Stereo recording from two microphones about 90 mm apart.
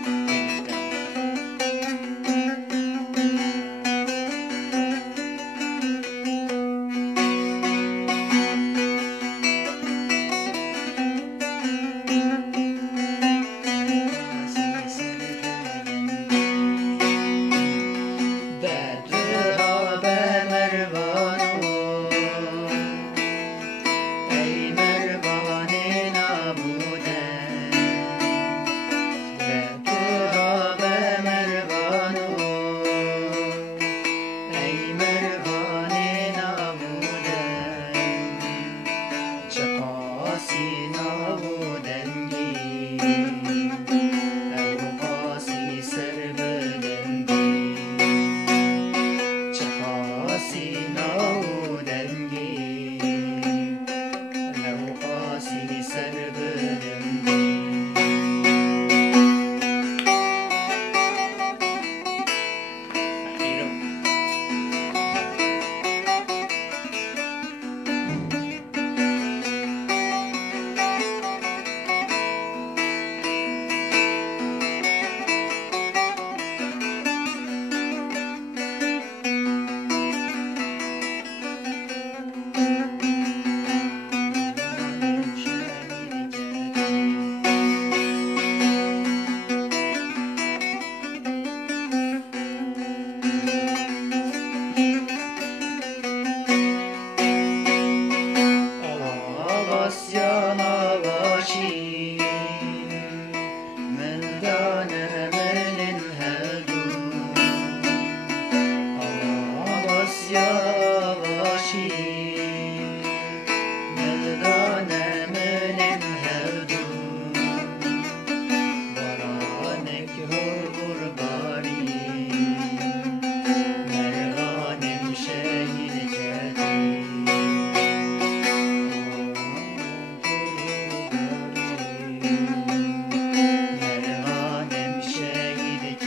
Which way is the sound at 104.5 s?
10° right (ahead or behind).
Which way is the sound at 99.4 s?
5° right (ahead or behind).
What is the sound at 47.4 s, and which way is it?
Music, 20° left (ahead or behind).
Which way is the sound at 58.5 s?
15° left (ahead or behind).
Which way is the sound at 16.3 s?
35° left (ahead or behind).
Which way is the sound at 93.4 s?
5° right (ahead or behind).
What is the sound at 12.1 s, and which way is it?
Music, centre (ahead or behind).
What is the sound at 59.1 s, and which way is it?
Music, 35° left (ahead or behind).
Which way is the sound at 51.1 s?
10° right (ahead or behind).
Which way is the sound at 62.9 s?
30° left (ahead or behind).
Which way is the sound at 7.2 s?
35° left (ahead or behind).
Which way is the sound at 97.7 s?
30° left (ahead or behind).